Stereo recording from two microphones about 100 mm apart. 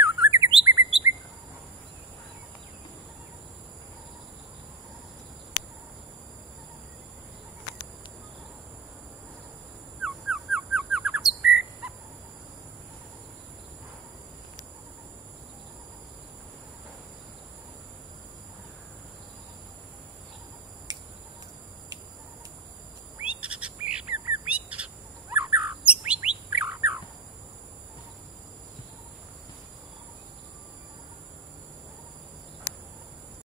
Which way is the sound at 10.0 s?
Centre (ahead or behind).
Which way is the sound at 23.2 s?
10° right (ahead or behind).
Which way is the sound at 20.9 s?
45° right (ahead or behind).